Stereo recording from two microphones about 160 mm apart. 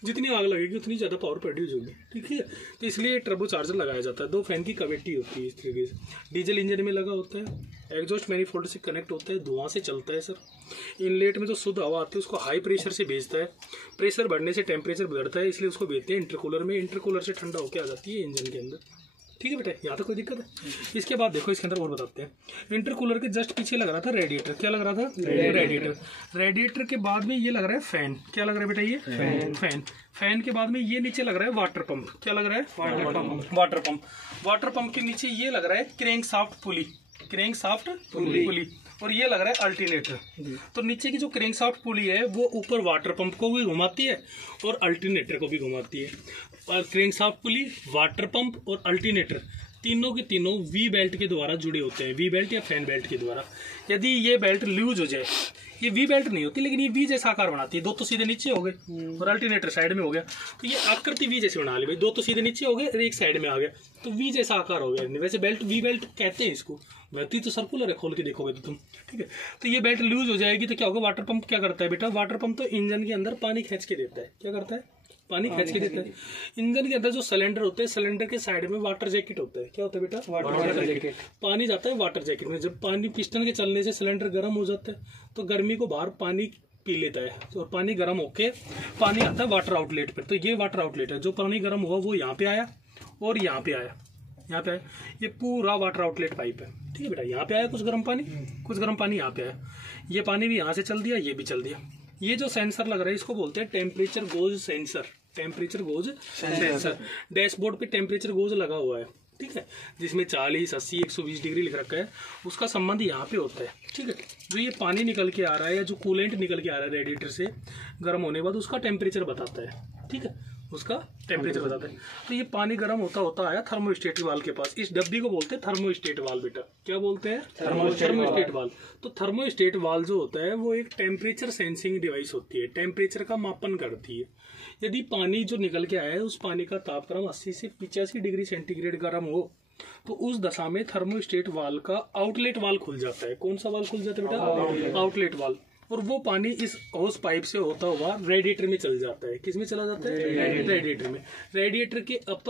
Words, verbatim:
जितनी आग लगेगी उतनी ज़्यादा पावर प्रोड्यूस होगी, ठीक है। तो इसलिए टर्बो चार्जर लगाया जाता है। दो फैन की कवेटी होती है इस तरीके से, डीजल इंजन में लगा होता है, एग्जॉस्ट मैनिफोल्ड से कनेक्ट होता है, धुआं से चलता है सर। इनलेट में जो शुद्ध हवा आती है उसको हाई प्रेशर से भेजता है, प्रेशर बढ़ने से टेम्परेचर बढ़ता है, इसलिए उसको भेजते हैं इंटरकूलर में, इंटरकूलर से ठंडा होकर आ जाती है इंजन के अंदर, ठीक है बेटा। यहाँ तक कोई दिक्कत है? इसके बाद देखो इसके अंदर और बताते हैं। इंटरकूलर के जस्ट पीछे लग रहा था रेडिएटर, क्या लग रहा था? रेडिएटर। रेडिएटर के बाद में ये लग रहा है फैन, क्या लग रहा है बेटा? ये फैन। फैन फैन के बाद में ये नीचे लग रहा है वाटर पंप, क्या लग रहा है? Water pump. Water pump water pump के नीचे ये लग रहा है क्रैंक शाफ्ट पुली, क्रैंक शाफ्ट पुली, और ये लग रहा है अल्टरनेटर। तो नीचे की जो क्रैंक शाफ्ट पुली है वो ऊपर वाटर पंप को भी घुमाती है और अल्टरनेटर को भी घुमाती है। और क्रैंक शाफ्ट पुली, वाटर पंप और अल्टरनेटर तीनों के तीनों वी बेल्ट के द्वारा जुड़े होते हैं, वी बेल्ट या फैन बेल्ट के द्वारा। यदि ये बेल्ट लूज हो जाए, ये वी बेल्ट नहीं होती लेकिन ये वी जैसा आकार बनाती है, दो तो सीधे नीचे हो गए और अल्टरनेटर साइड में हो गया, तो ये आकृति वी जैसे बना ली भाई, दो तो सीधे नीचे हो गए और एक साइड में आ गया, तो वी जैसा आकार हो गया। वैसे बेल्ट वी बेल्ट कहते हैं इसको, वैसे तो सर्कुलर है, खोल के देखोगे तो तुम, ठीक है। तो ये बेल्ट लूज हो जाएगी तो क्या होगा? वाटर पंप क्या करता है बेटा? वाटर पंप तो इंजन के अंदर पानी खींच के देता है, क्या करता है? पानी खींच के देता है। इंजन के अंदर जो सिलेंडर होते हैं, सिलेंडर के साइड में वाटर जैकेट होता है, क्या होता है बेटा? Water jacket. पानी जाता है वाटर जैकेट में, जब पानी पिस्टन के चलने से सिलेंडर गर्म हो जाता है तो गर्मी को बाहर पानी पी लेता है, और पानी गर्म होके पानी आता है वाटर आउटलेट पर। तो ये वाटर आउटलेट है, जो पानी गर्म हुआ वो यहाँ पे आया और यहाँ पे आया, यहाँ पे आया, ये पूरा वाटर आउटलेट पाइप है, ठीक है बेटा। यहाँ पे आया कुछ गर्म पानी, कुछ गर्म पानी यहाँ पे आया, ये पानी भी यहाँ से चल दिया, ये भी चल दिया। ये जो सेंसर लग रहा है इसको बोलते हैं temperature goes sensor, temperature goes sensor. Dashboard पे टेम्परेचर गोज लगा हुआ है, ठीक है, जिसमें चालीस, अस्सी, एक सौ बीस डिग्री लिख रखा है, उसका संबंध यहाँ पे होता है, ठीक है। जो ये पानी निकल के आ रहा है या जो कूलेंट निकल के आ रहा है रेडिएटर से गर्म होने के बाद, उसका टेम्परेचर बताता है, ठीक है, उसका टेम्परेचर बताता है। तो ये पानी गर्म होता होता आया थर्मोस्टेट वाल्व के पास, इस डब्बी को बोलते हैं थर्मोस्टेट वाल्व बेटा, क्या बोलते हैं? Thermostat valve. तो थर्मोस्टेट वाल्व जो होता है वो एक टेम्परेचर सेंसिंग डिवाइस होती है, टेम्परेचर का मापन करती है। यदि पानी जो निकल के आया है उस पानी का तापक्रम अस्सी से पिचासी डिग्री सेंटीग्रेड गर्म हो तो उस दशा में थर्मोस्टेट वाल्व का आउटलेट वाल्व खुल जाता है। कौन सा वाल्व खुल जाता है बेटा? Outlet valve. और वो पानी इस होस पाइप से होता हुआ रेडिएटर में चल जाता है। किस में चला जाता है? रेडिएटर में। रेडिएटर के अपर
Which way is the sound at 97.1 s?
30° right (ahead or behind).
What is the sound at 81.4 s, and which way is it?
A man's voice, 25° right (ahead or behind).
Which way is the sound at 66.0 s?
35° right (ahead or behind).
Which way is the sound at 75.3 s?
35° right (ahead or behind).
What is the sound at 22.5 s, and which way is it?
Speech, 45° right (ahead or behind).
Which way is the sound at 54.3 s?
35° right (ahead or behind).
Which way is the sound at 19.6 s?
40° right (ahead or behind).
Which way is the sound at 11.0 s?
35° right (ahead or behind).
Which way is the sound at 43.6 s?
50° right (ahead or behind).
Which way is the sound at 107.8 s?
40° right (ahead or behind).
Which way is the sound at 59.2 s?
25° right (ahead or behind).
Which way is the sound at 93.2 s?
20° right (ahead or behind).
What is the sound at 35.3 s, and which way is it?
Speech, 25° right (ahead or behind).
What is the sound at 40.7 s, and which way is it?
Speech, 25° right (ahead or behind).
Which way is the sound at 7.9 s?
30° right (ahead or behind).